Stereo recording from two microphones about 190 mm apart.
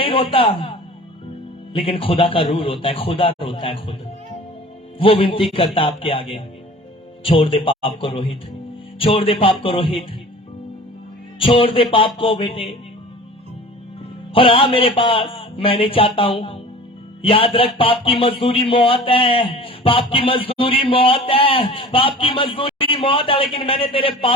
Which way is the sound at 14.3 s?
25° left (ahead or behind).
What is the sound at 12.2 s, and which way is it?
Speech, 30° left (ahead or behind).